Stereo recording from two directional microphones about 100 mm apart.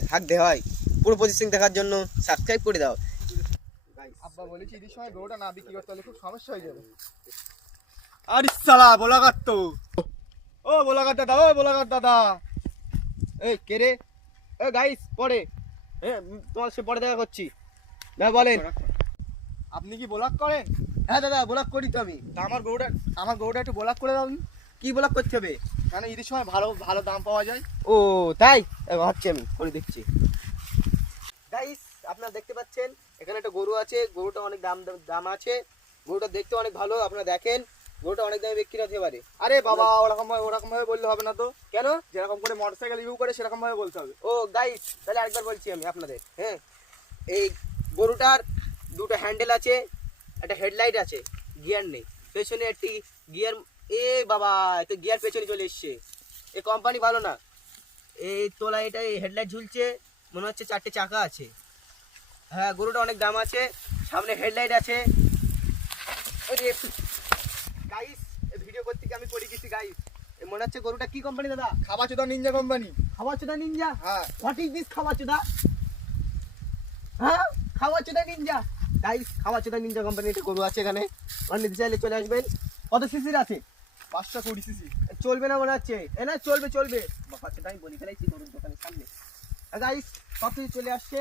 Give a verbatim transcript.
থাকতে হয়। পুরো প্রসেসিং দেখার জন্য সাবস্ক্রাইব করে দাও। আব্বা বলেছি ঈদের সময় গরুটা না বিক্রি করতে হলে খুব সমস্যা হয়ে যাবে। আরে শালা বোলাঘাট তো, ও বোলাঘাট দাদা, ও বোলাঘাট দাদা, এই কে রে? এ গাইস পড়ে, হ্যাঁ তোমার সে পরে দেখা করছি। হ্যাঁ বলেন, আপনি কি ব্লগ করেন? হ্যাঁ দাদা ব্লগ করি তো আমি। তা আমার গরুটা আমার গরুটা একটু ব্লগ করে দাও। কি ব্লগ করতে হবে? মানে ঈদের সময় ভালো ভালো দাম পাওয়া যায়। ও তাই, ভাবছি আমি করে দেখছি। গাইস আপনারা দেখতে পাচ্ছেন এখানে একটা গরু আছে, গরুটা অনেক দাম দাম আছে, গরুটা দেখতে অনেক ভালো। আপনারা দেখেন গরুটা অনেক দামে বিক্রি হতে পারে। আরে বাবা ওরকম ওরকম ভাবে বললে হবে না তো। কেন? যেরকম করে মোটরসাইকেল রিভিউ করে সেরকম ভাবে বলতে হবে। ও গাইস তাহলে আরেকবার বলছি আমি আপনাদের। হ্যাঁ এই গরুটার দুটো হ্যান্ডেল আছে, একটা হেডলাইট আছে, গিয়ার নেই, পেছনে একটি গিয়ার। এ বাবা তো গিয়ার পেছনে চলে এসছে। এই কোম্পানি ভালো না। এই তোলা এটা এই হেডলাইট ঝুলছে, মনে হচ্ছে চারটে চাকা আছে। হ্যাঁ গরুটা অনেক দাম আছে, সামনে হেডলাইট আছে। গাইস ভিডিও করতে আমি করে গেছি গাইস। মনে হচ্ছে গরুটা কি কোম্পানি দাদা? খাবাচোদা নিনজা কোম্পানি। খাবাচোদা নিনজা? হ্যাঁ। What is this খাবাচোদা? হ্যাঁ খাবাচোদা নিনজা। গাইস খাবাচোদা নিনজা কোম্পানির একটা গরু আছে এখানে, আপনি চাইলে চলে আসবেন। কত সিসির আছে? পাঁচশো কুড়ি সিসি। চলবে না মনে হচ্ছে? এ না চলবে চলবে। বাবা সেটা আমি বলি ফেলাইছি গরুর দোকানের সামনে। গাইস সব কিছু চলে আসছে।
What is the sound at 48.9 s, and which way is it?
Speech, 35° left (ahead or behind).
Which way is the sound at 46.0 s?
45° left (ahead or behind).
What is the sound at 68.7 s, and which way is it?
Vehicle, 5° left (ahead or behind).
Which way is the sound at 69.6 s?
5° left (ahead or behind).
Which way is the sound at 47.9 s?
40° left (ahead or behind).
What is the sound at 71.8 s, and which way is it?
Speech, 40° left (ahead or behind).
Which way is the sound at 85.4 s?
20° left (ahead or behind).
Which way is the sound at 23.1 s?
40° left (ahead or behind).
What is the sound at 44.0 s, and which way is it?
Speech, 45° left (ahead or behind).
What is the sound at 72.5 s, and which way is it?
Speech, 20° left (ahead or behind).